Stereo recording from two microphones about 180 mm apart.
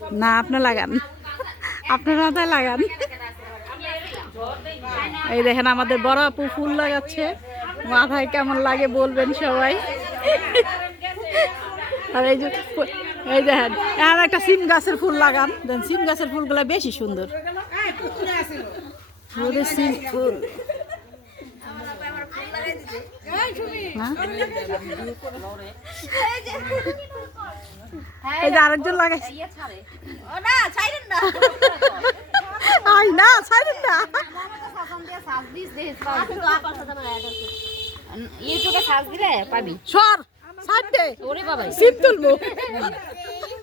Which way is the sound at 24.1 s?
65° left (ahead or behind).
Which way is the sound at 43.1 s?
60° left (ahead or behind).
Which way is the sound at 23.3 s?
50° left (ahead or behind).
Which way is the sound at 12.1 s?
15° right (ahead or behind).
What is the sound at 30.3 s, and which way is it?
A woman's voice, 5° left (ahead or behind).